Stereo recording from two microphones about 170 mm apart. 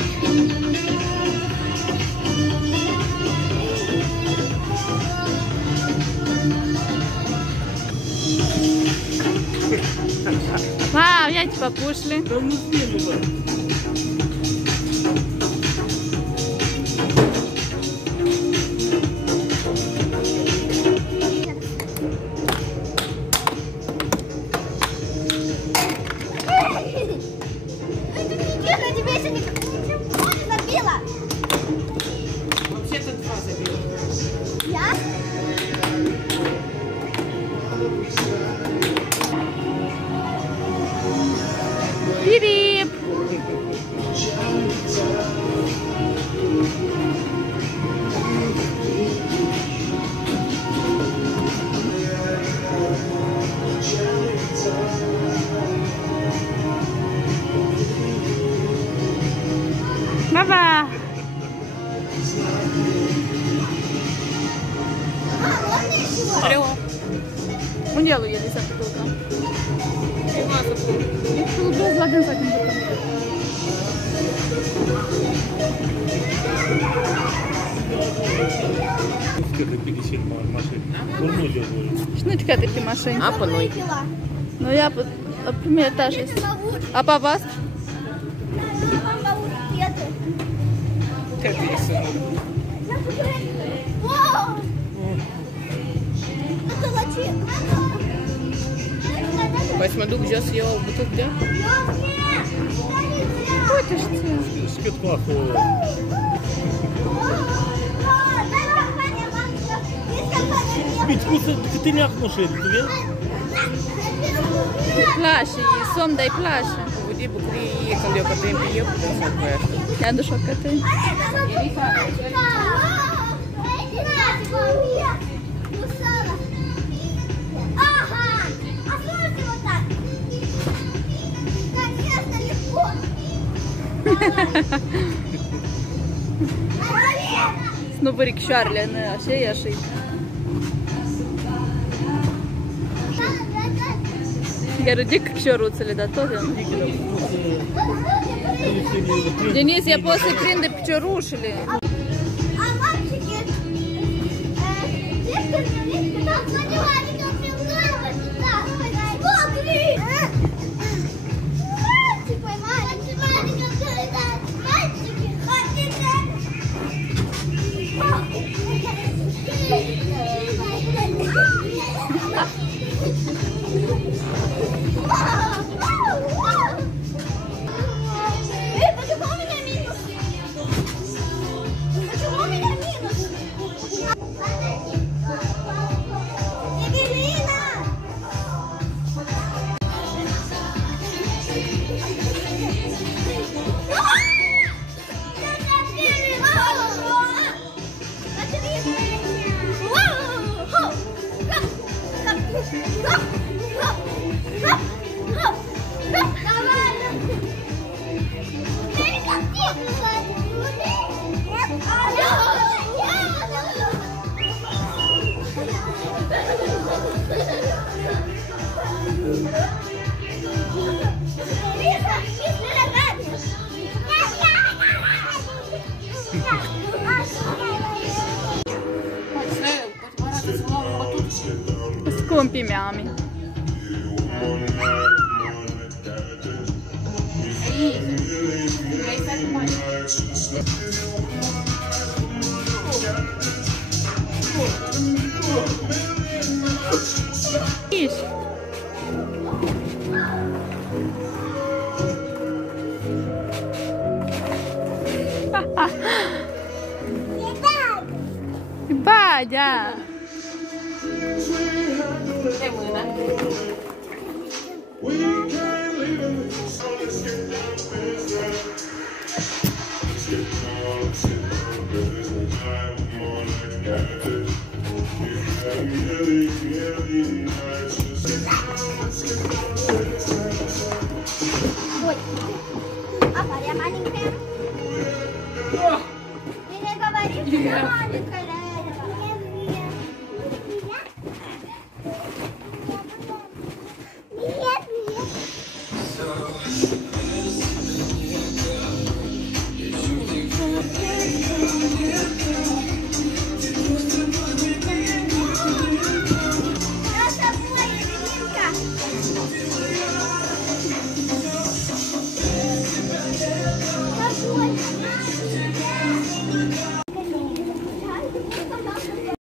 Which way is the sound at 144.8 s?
5° left (ahead or behind).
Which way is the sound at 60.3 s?
10° left (ahead or behind).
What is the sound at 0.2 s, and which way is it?
Music, 60° right (ahead or behind).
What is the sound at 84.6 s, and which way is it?
A woman's voice, 15° right (ahead or behind).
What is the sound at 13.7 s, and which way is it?
Music, 60° left (ahead or behind).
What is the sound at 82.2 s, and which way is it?
Speech, centre (ahead or behind).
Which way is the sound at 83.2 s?
15° left (ahead or behind).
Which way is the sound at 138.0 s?
10° left (ahead or behind).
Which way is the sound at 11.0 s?
5° left (ahead or behind).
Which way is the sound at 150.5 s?
20° left (ahead or behind).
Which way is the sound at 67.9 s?
15° left (ahead or behind).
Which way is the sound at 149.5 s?
30° left (ahead or behind).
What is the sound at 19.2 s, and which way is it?
Music, 70° left (ahead or behind).